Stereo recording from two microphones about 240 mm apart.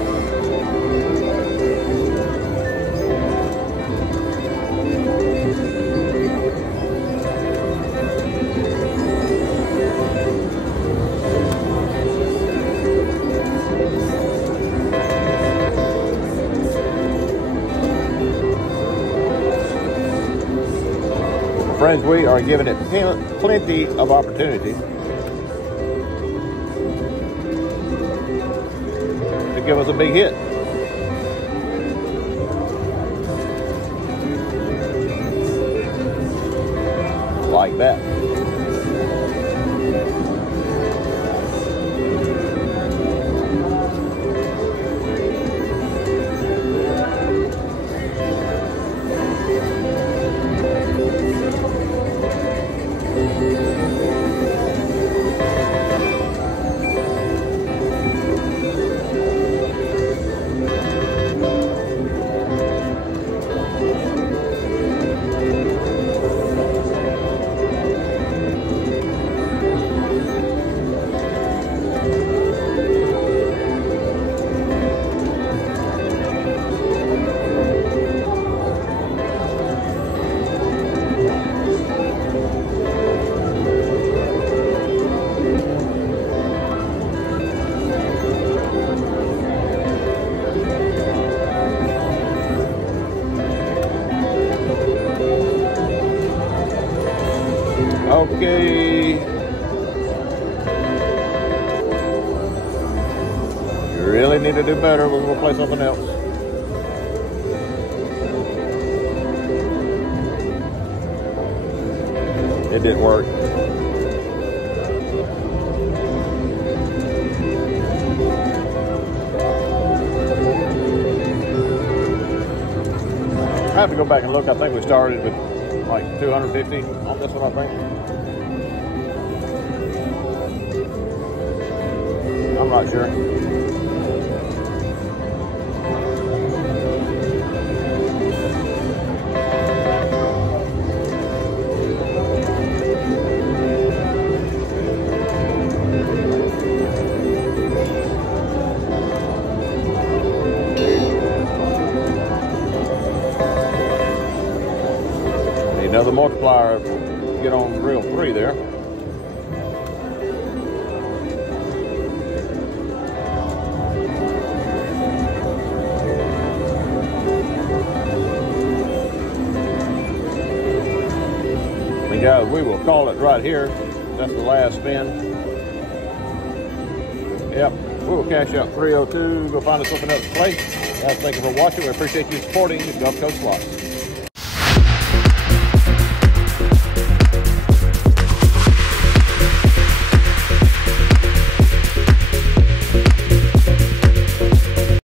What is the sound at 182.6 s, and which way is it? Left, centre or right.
Speech, left.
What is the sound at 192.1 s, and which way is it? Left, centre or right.
Music, centre.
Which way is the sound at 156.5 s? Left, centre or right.
Left.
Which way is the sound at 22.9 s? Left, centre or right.
Left.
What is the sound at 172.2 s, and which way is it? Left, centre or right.
Speech, left.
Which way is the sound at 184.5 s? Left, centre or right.
Centre.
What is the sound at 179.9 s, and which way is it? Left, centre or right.
Speech, left.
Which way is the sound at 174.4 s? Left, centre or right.
Left.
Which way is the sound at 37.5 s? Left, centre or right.
Centre.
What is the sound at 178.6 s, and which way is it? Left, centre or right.
Speech, centre.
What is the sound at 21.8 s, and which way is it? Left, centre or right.
Speech, centre.